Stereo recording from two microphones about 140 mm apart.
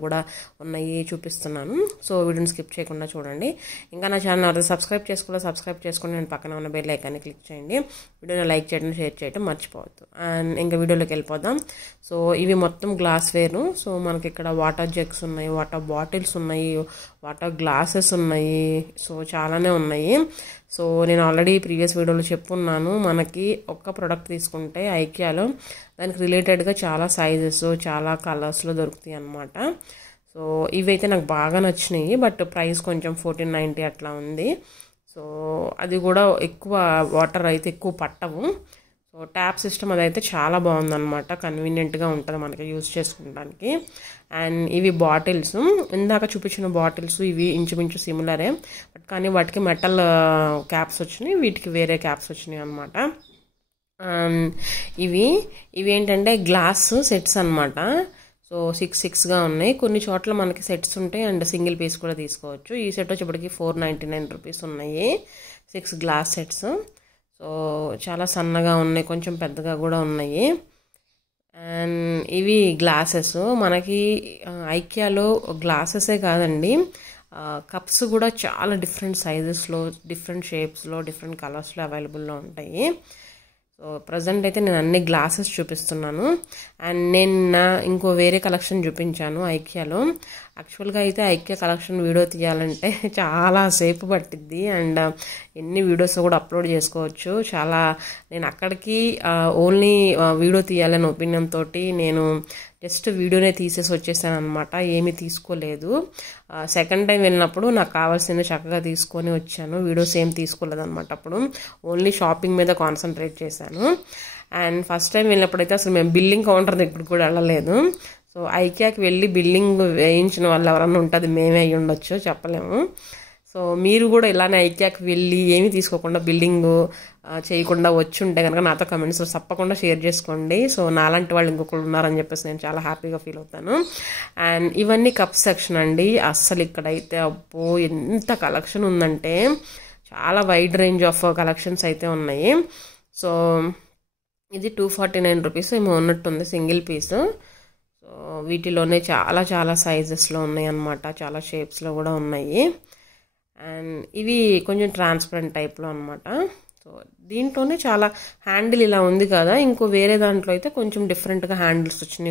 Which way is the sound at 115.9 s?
20° left (ahead or behind).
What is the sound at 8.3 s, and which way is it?
A woman's voice, 20° left (ahead or behind).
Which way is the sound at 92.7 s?
20° left (ahead or behind).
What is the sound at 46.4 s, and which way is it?
Speech, 15° left (ahead or behind).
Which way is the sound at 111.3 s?
15° left (ahead or behind).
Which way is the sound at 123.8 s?
15° left (ahead or behind).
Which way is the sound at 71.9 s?
5° left (ahead or behind).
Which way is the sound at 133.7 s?
10° left (ahead or behind).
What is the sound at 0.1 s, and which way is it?
A woman's voice, 20° left (ahead or behind).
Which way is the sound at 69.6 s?
15° left (ahead or behind).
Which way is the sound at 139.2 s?
15° left (ahead or behind).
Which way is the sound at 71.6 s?
15° left (ahead or behind).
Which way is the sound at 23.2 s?
20° left (ahead or behind).